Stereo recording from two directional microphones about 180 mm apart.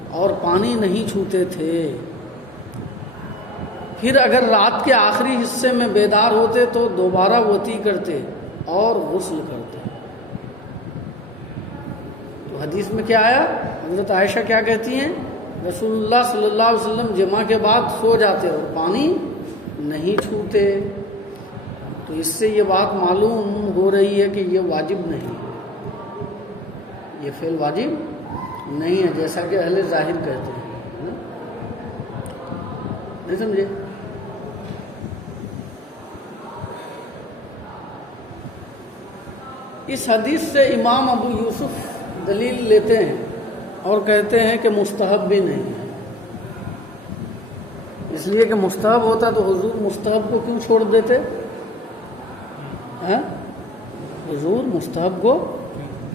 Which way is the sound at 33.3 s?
50° left (ahead or behind).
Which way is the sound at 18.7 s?
50° left (ahead or behind).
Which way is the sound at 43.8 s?
35° left (ahead or behind).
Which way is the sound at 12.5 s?
45° left (ahead or behind).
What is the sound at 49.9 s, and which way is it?
Speech, 45° left (ahead or behind).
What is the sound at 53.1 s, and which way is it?
A man's voice, 40° left (ahead or behind).